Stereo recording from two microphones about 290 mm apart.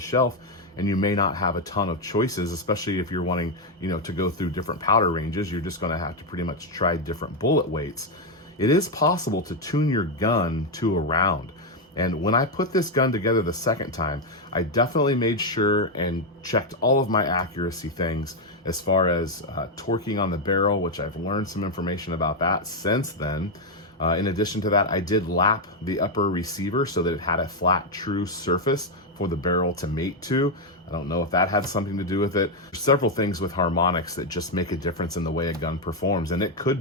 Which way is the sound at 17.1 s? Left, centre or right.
Centre.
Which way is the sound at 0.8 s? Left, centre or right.
Centre.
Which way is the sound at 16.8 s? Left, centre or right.
Left.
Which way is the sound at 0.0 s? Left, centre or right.
Centre.